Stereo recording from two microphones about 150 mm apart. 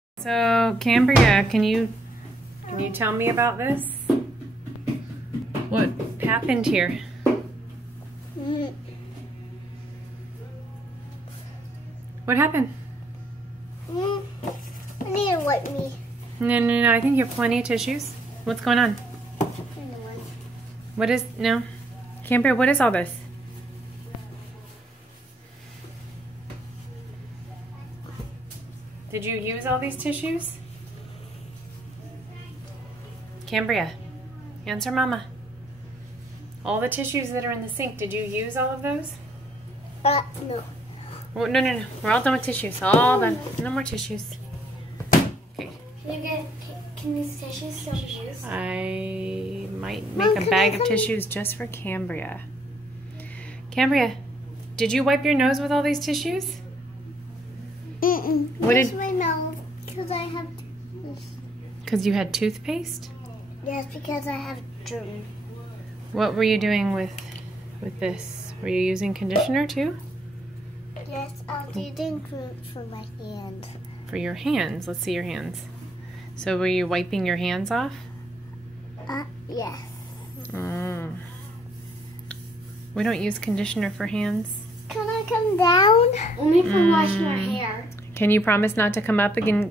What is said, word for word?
So, Cambria, can you can you tell me about this? What happened here? What happened? Mm, I need to wipe me. No, no, no. I think you have plenty of tissues. What's going on? What is no, Cambria? What is all this? Did you use all these tissues? Cambria, answer Mama. All the tissues that are in the sink, did you use all of those? Uh, no. Oh, no, no, no. We're all done with tissues. All done. No more tissues. Okay. Can you get, can these tissues still be used? I might make Mom, a bag of tissues just for Cambria. Cambria, did you wipe your nose with all these tissues? Mm-mm. What did my mouth? Because I have toothpaste. Because you had toothpaste? Yes, because I have germs. What were you doing with with this? Were you using conditioner too? Yes, I was using for my hands. For your hands? Let's see your hands. So were you wiping your hands off? Uh, yes. Mm. We don't use conditioner for hands. Can I come down? Only for mm. washing our hair. Can you promise not to come up again?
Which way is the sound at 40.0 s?
45° left (ahead or behind).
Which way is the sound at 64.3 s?
Centre (ahead or behind).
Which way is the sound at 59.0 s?
55° left (ahead or behind).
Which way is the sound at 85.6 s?
25° left (ahead or behind).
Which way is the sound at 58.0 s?
70° left (ahead or behind).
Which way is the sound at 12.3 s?
15° right (ahead or behind).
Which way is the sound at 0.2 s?
Centre (ahead or behind).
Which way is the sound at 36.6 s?
10° right (ahead or behind).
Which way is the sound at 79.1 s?
25° left (ahead or behind).